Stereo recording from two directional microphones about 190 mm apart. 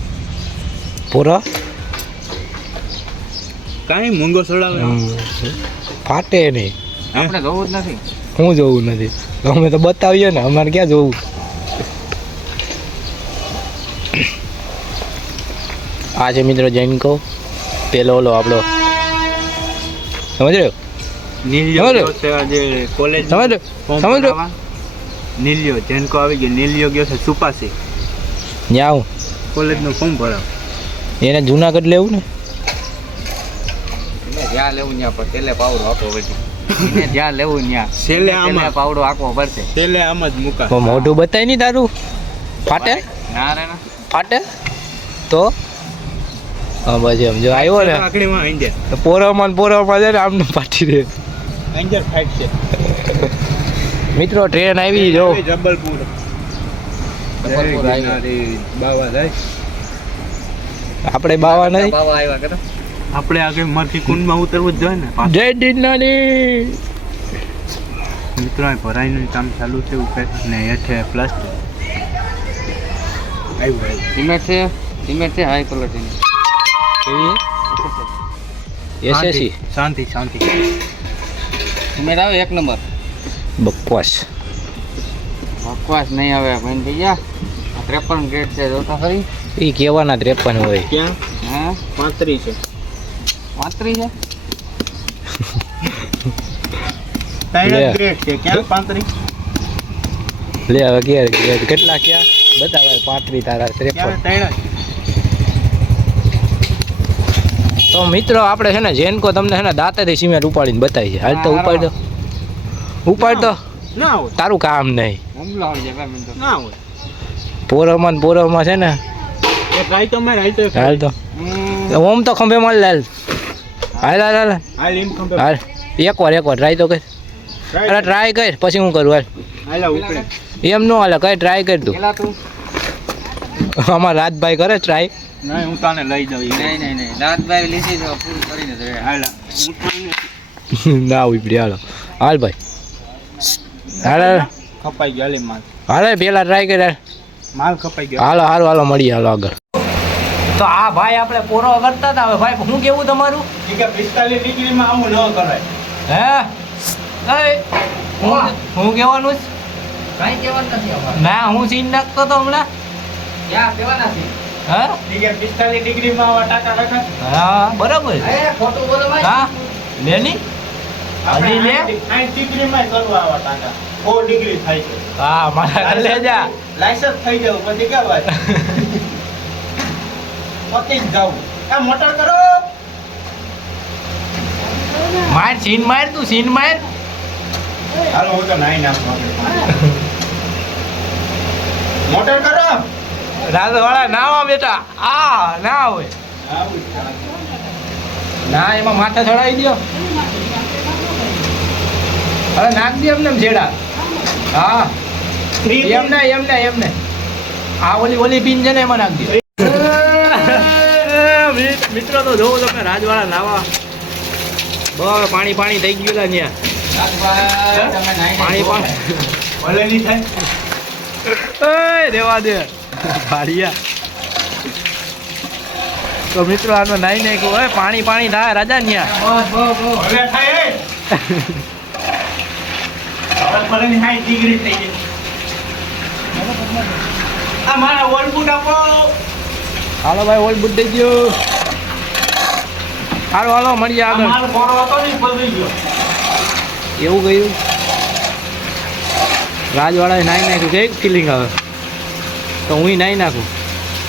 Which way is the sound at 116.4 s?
20° left (ahead or behind).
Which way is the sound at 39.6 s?
35° right (ahead or behind).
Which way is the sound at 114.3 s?
Centre (ahead or behind).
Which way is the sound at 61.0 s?
5° left (ahead or behind).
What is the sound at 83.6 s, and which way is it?
Speech, 10° right (ahead or behind).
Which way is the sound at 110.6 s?
5° left (ahead or behind).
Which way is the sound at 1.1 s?
Centre (ahead or behind).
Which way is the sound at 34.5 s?
60° left (ahead or behind).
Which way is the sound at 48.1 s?
45° right (ahead or behind).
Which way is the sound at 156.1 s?
10° left (ahead or behind).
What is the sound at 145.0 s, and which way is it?
A man's voice, 30° right (ahead or behind).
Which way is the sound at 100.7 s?
5° right (ahead or behind).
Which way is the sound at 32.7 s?
60° right (ahead or behind).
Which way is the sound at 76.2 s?
55° left (ahead or behind).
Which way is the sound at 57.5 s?
45° left (ahead or behind).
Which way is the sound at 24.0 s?
5° right (ahead or behind).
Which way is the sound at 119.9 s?
35° left (ahead or behind).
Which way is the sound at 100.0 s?
20° right (ahead or behind).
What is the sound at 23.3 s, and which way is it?
Speech, 10° left (ahead or behind).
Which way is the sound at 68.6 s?
10° right (ahead or behind).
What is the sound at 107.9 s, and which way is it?
Speech, 10° right (ahead or behind).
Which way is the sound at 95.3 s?
5° right (ahead or behind).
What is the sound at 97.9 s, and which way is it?
Speech, 15° right (ahead or behind).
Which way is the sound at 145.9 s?
5° right (ahead or behind).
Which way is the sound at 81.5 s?
60° right (ahead or behind).